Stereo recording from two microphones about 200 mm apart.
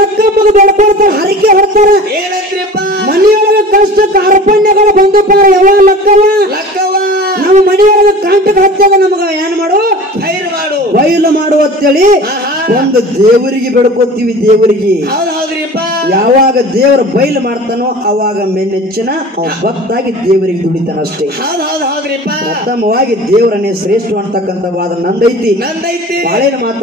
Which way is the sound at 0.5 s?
40° right (ahead or behind).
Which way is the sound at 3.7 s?
45° right (ahead or behind).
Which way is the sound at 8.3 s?
45° right (ahead or behind).